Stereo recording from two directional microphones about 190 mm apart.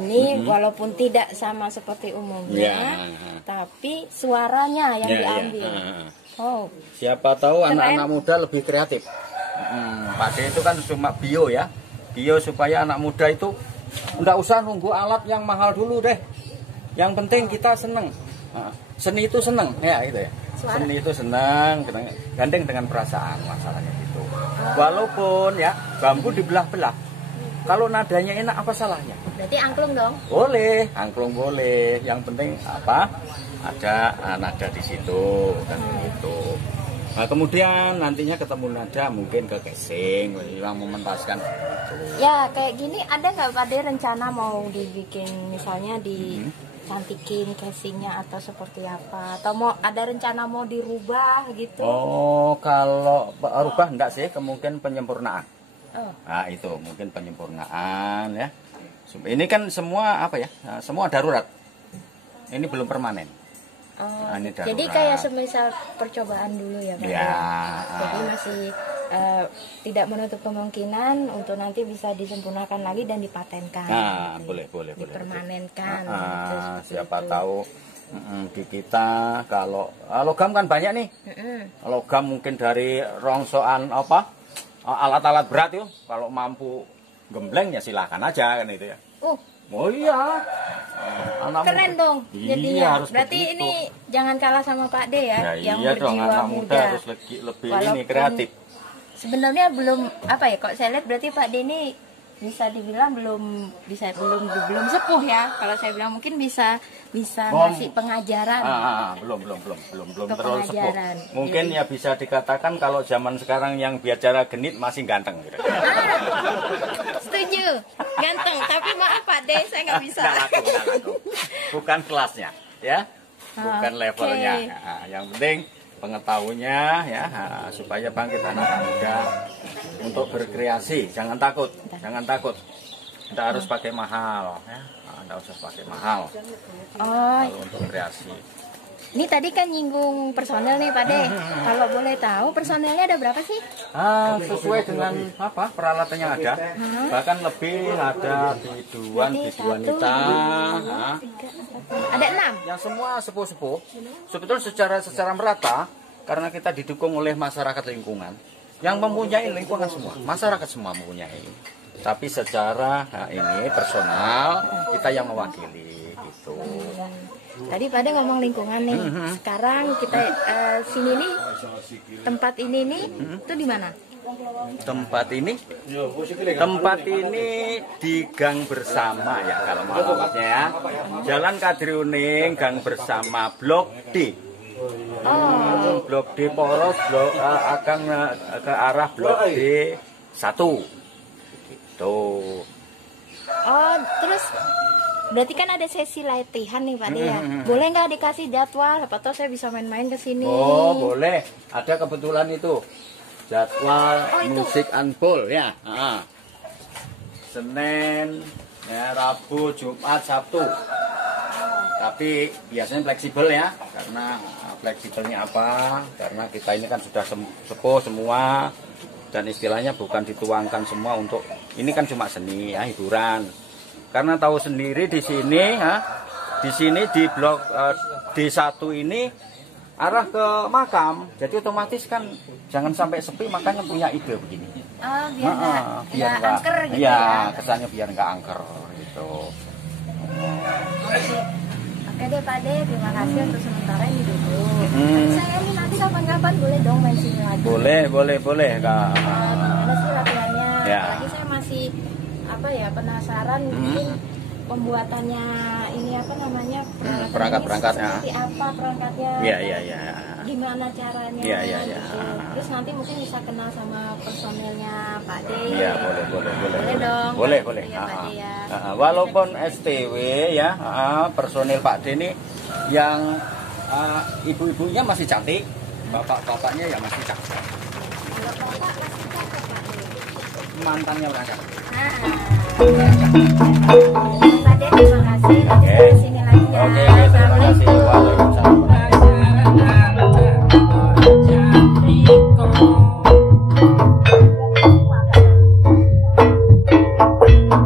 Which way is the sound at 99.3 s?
60° left (ahead or behind).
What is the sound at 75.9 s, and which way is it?
Speech, 15° right (ahead or behind).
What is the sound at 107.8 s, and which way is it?
A woman's voice, 55° left (ahead or behind).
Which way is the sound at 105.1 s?
60° left (ahead or behind).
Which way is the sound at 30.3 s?
10° right (ahead or behind).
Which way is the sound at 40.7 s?
25° right (ahead or behind).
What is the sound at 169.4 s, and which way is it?
Speech, 45° left (ahead or behind).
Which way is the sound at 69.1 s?
60° left (ahead or behind).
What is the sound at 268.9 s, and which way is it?
A man's voice, 10° left (ahead or behind).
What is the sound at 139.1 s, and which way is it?
A woman's voice, 50° left (ahead or behind).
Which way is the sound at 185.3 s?
45° left (ahead or behind).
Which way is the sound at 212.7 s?
35° left (ahead or behind).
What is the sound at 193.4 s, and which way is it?
A woman's voice, 40° left (ahead or behind).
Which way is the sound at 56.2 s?
5° right (ahead or behind).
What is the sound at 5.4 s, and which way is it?
A man's voice, 45° right (ahead or behind).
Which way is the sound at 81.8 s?
10° right (ahead or behind).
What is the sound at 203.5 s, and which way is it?
Speech, 25° right (ahead or behind).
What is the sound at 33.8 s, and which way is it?
Speech, centre (ahead or behind).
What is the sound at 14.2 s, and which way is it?
A man's voice, 20° right (ahead or behind).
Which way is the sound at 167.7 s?
45° left (ahead or behind).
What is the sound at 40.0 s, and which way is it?
Speech, 35° right (ahead or behind).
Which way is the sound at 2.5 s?
45° right (ahead or behind).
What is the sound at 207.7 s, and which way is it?
Speech, 10° left (ahead or behind).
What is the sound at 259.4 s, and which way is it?
Speech, 5° right (ahead or behind).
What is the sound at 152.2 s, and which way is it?
A woman's voice, 45° left (ahead or behind).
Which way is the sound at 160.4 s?
Centre (ahead or behind).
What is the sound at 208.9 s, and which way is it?
Speech, 35° left (ahead or behind).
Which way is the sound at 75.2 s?
55° left (ahead or behind).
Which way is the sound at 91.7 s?
55° left (ahead or behind).